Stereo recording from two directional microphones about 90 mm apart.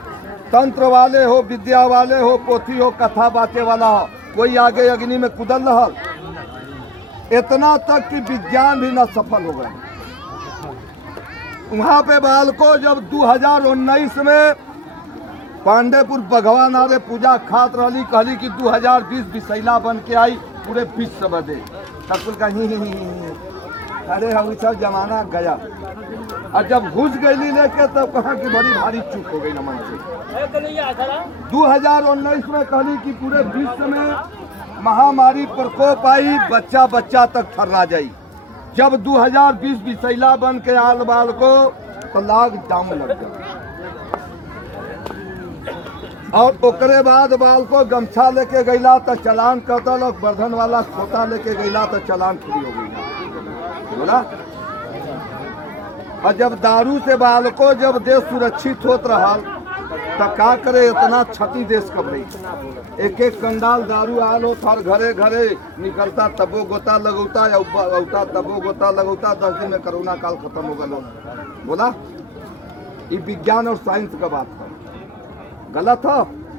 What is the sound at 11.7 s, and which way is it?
Speech, 30° right (ahead or behind).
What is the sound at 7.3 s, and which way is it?
A man's voice, 30° right (ahead or behind).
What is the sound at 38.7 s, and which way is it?
A man's voice, 25° right (ahead or behind).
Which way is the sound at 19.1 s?
30° right (ahead or behind).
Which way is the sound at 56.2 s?
30° right (ahead or behind).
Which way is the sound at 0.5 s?
30° right (ahead or behind).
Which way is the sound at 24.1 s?
25° right (ahead or behind).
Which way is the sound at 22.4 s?
30° right (ahead or behind).